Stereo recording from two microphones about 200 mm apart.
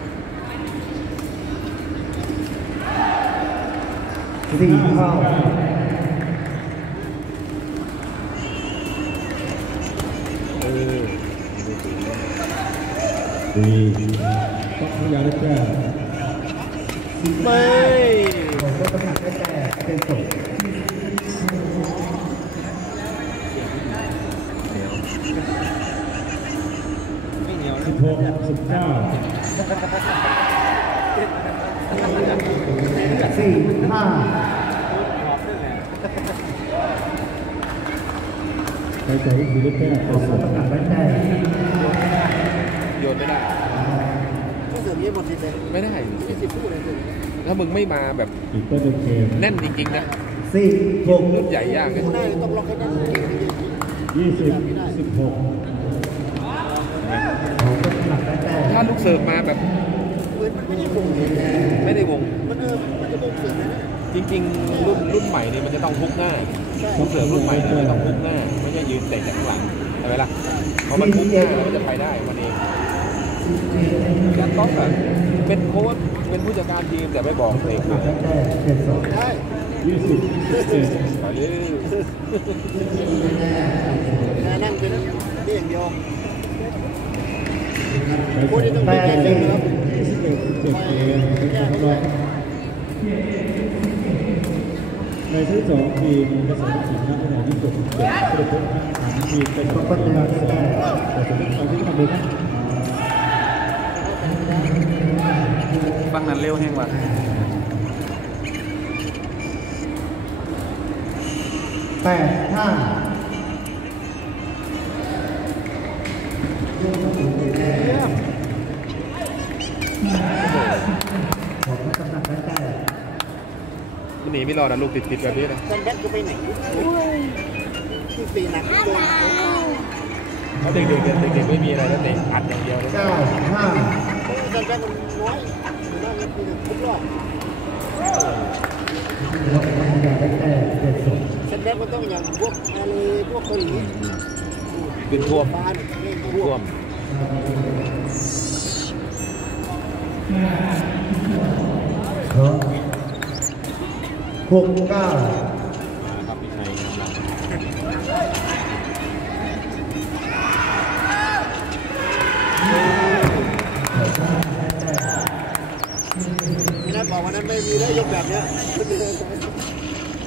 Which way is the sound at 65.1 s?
30° left (ahead or behind).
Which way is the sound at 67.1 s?
30° left (ahead or behind).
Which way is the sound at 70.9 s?
30° left (ahead or behind).